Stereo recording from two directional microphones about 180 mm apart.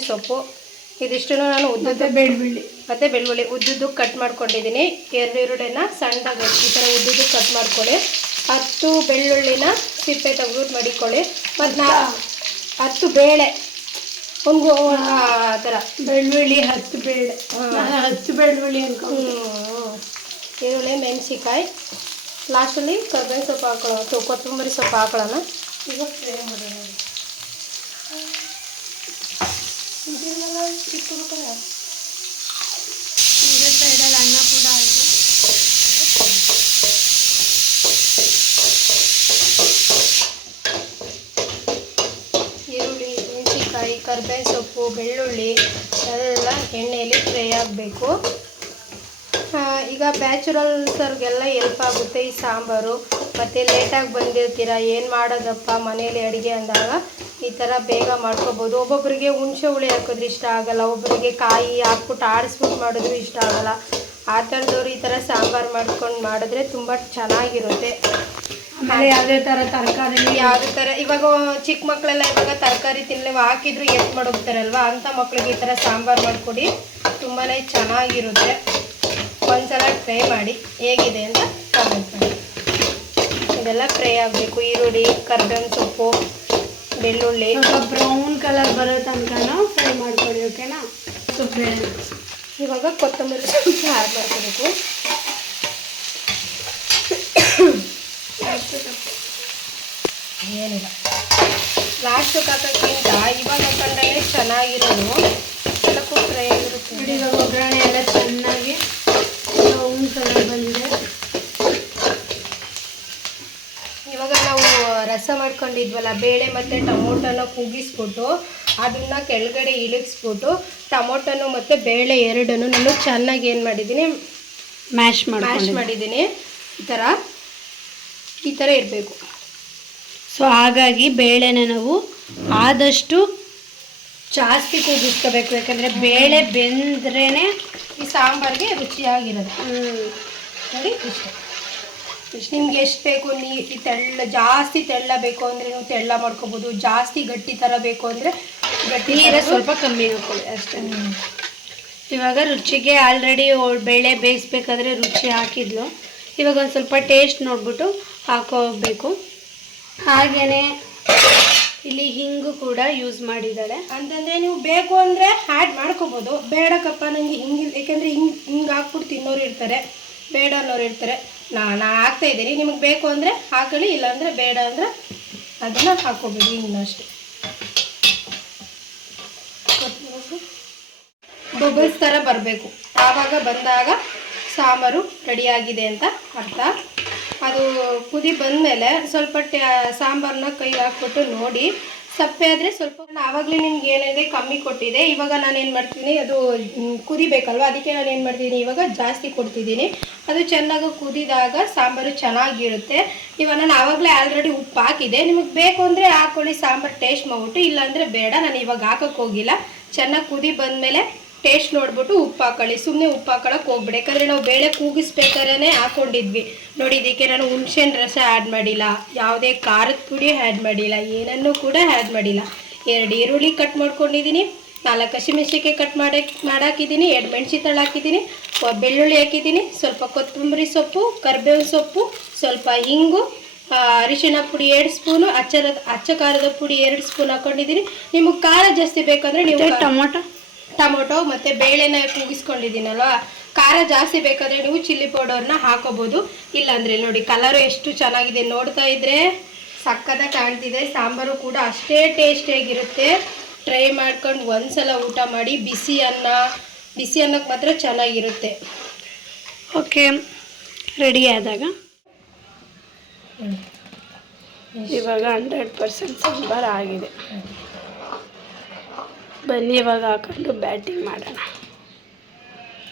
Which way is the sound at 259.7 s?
5° right (ahead or behind).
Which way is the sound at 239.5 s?
5° right (ahead or behind).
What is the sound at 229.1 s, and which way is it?
A woman's voice, 30° right (ahead or behind).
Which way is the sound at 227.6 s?
30° right (ahead or behind).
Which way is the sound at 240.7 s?
20° right (ahead or behind).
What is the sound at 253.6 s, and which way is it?
Speech, 30° right (ahead or behind).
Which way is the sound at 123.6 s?
15° right (ahead or behind).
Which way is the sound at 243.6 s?
25° right (ahead or behind).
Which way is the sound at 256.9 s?
35° right (ahead or behind).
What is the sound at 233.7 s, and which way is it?
A woman's voice, 30° right (ahead or behind).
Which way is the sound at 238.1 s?
30° right (ahead or behind).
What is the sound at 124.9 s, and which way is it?
Speech, centre (ahead or behind).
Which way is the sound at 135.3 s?
5° right (ahead or behind).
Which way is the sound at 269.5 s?
10° right (ahead or behind).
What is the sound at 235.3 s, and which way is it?
A woman's voice, 30° right (ahead or behind).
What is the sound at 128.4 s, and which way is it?
Speech, centre (ahead or behind).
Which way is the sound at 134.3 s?
15° right (ahead or behind).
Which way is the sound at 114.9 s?
20° right (ahead or behind).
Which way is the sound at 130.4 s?
5° right (ahead or behind).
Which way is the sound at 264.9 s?
10° right (ahead or behind).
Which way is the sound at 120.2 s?
10° right (ahead or behind).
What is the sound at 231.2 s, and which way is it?
Speech, 30° right (ahead or behind).